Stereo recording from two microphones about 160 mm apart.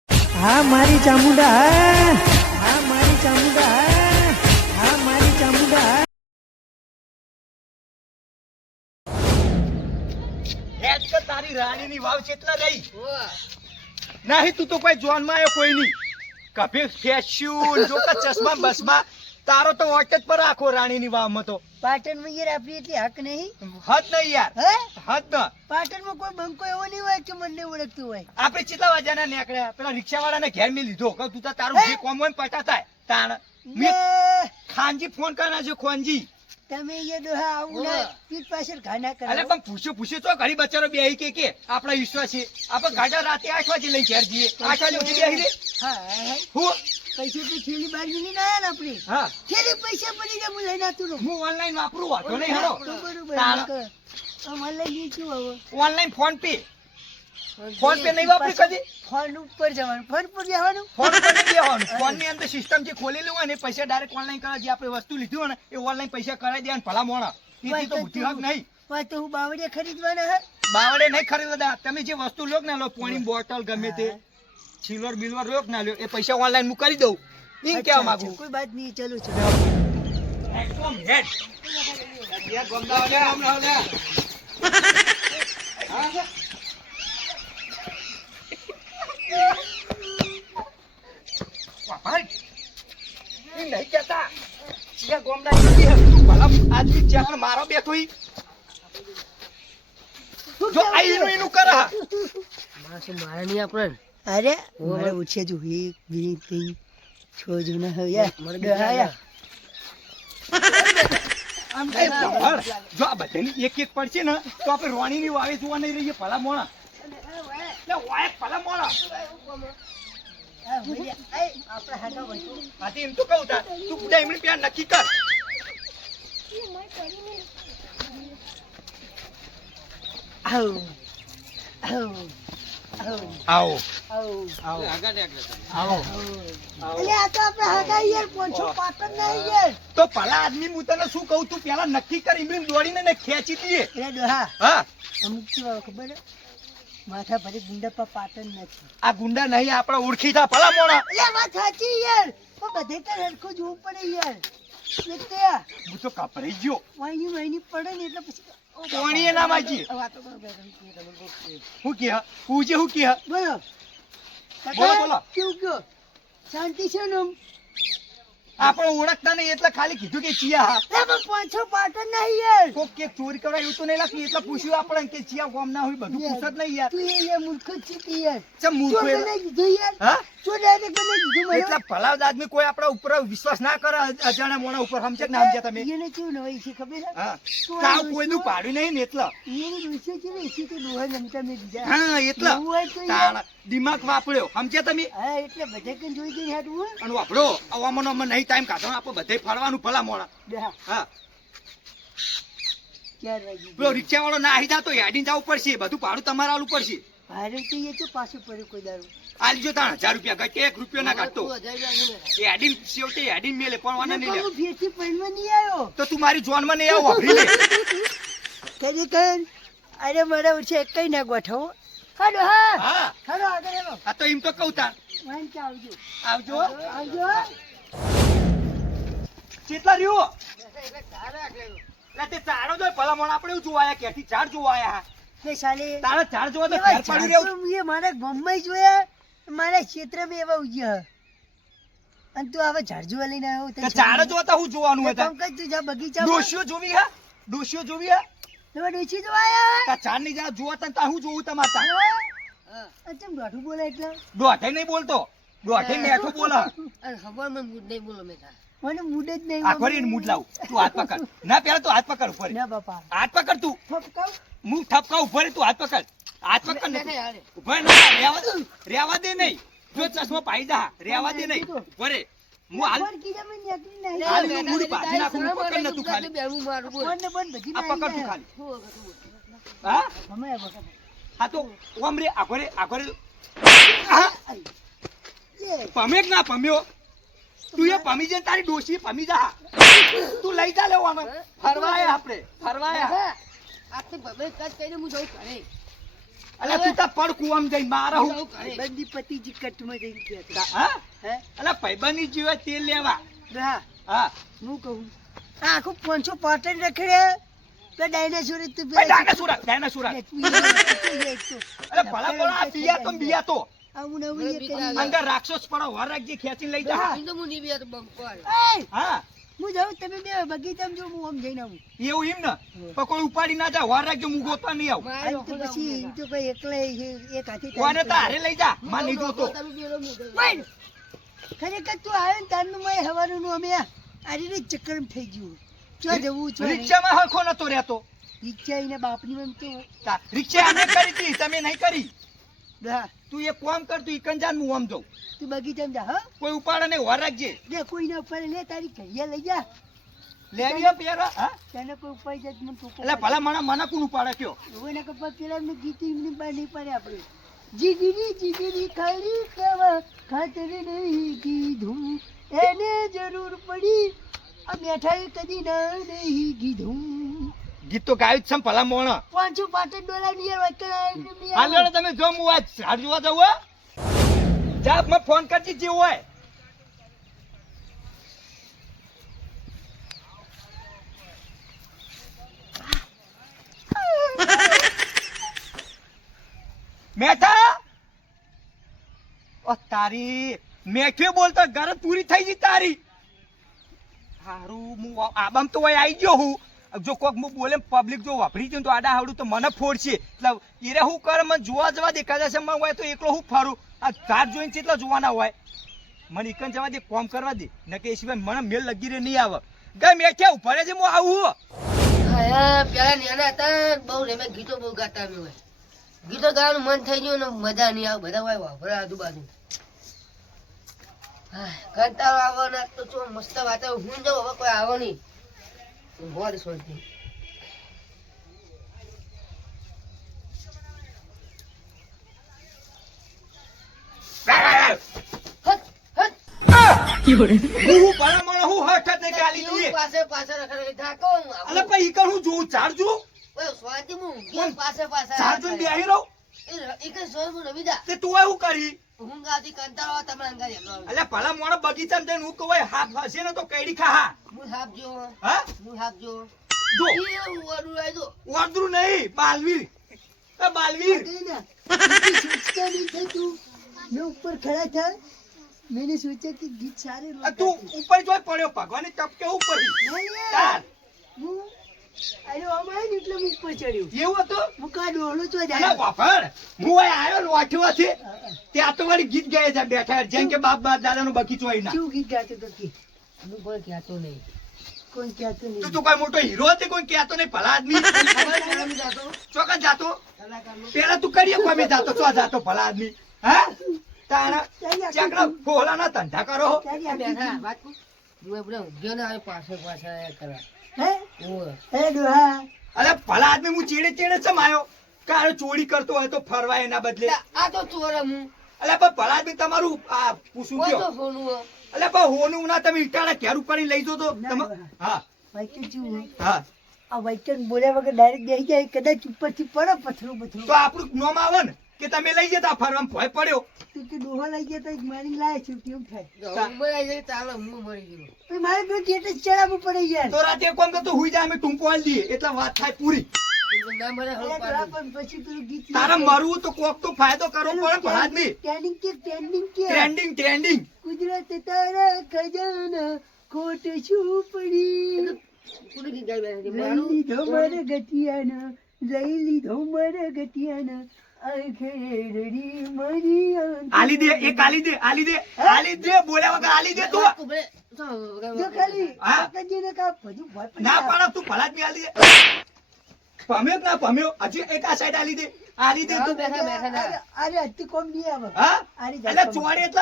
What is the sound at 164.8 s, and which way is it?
Speech, 15° left (ahead or behind).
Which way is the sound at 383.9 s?
Centre (ahead or behind).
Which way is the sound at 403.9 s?
Centre (ahead or behind).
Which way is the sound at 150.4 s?
Centre (ahead or behind).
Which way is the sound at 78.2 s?
10° right (ahead or behind).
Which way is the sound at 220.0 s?
10° right (ahead or behind).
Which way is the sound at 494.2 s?
20° right (ahead or behind).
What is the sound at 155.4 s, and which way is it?
Speech, centre (ahead or behind).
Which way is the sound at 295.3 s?
Centre (ahead or behind).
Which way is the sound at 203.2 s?
5° left (ahead or behind).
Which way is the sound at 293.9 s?
15° right (ahead or behind).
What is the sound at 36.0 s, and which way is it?
Speech, 15° right (ahead or behind).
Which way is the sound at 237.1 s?
20° right (ahead or behind).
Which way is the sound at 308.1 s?
Centre (ahead or behind).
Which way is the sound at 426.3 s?
5° right (ahead or behind).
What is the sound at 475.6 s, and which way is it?
Speech, centre (ahead or behind).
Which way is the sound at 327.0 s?
Centre (ahead or behind).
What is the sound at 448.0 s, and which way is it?
Speech, 15° right (ahead or behind).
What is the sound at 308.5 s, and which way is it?
Speech, 20° right (ahead or behind).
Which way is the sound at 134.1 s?
25° left (ahead or behind).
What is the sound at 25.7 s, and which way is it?
A man's voice, 5° right (ahead or behind).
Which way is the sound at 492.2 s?
20° right (ahead or behind).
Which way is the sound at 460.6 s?
30° right (ahead or behind).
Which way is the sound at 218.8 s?
35° right (ahead or behind).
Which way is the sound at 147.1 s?
Centre (ahead or behind).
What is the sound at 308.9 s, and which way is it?
Speech, 5° left (ahead or behind).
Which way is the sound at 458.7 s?
15° right (ahead or behind).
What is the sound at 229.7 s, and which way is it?
Speech, 10° right (ahead or behind).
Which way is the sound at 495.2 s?
15° right (ahead or behind).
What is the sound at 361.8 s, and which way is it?
A child's voice, 10° right (ahead or behind).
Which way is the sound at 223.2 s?
5° right (ahead or behind).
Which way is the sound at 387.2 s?
5° right (ahead or behind).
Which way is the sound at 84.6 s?
Centre (ahead or behind).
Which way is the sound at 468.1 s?
10° right (ahead or behind).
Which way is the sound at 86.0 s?
Centre (ahead or behind).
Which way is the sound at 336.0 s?
5° left (ahead or behind).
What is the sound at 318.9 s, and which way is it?
Speech, centre (ahead or behind).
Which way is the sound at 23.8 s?
15° left (ahead or behind).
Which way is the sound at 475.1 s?
Centre (ahead or behind).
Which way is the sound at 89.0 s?
10° right (ahead or behind).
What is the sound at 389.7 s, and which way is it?
A man's voice, centre (ahead or behind).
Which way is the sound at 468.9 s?
15° right (ahead or behind).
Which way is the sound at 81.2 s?
Centre (ahead or behind).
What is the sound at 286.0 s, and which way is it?
Speech, 10° left (ahead or behind).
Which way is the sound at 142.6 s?
Centre (ahead or behind).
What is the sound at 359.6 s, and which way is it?
A child's voice, 15° right (ahead or behind).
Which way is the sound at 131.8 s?
10° left (ahead or behind).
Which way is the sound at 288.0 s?
Centre (ahead or behind).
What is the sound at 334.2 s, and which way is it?
Speech, centre (ahead or behind).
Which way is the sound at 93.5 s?
Centre (ahead or behind).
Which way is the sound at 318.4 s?
20° right (ahead or behind).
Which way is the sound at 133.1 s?
10° left (ahead or behind).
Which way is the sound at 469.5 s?
Centre (ahead or behind).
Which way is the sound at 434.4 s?
10° right (ahead or behind).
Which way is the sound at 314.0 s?
25° right (ahead or behind).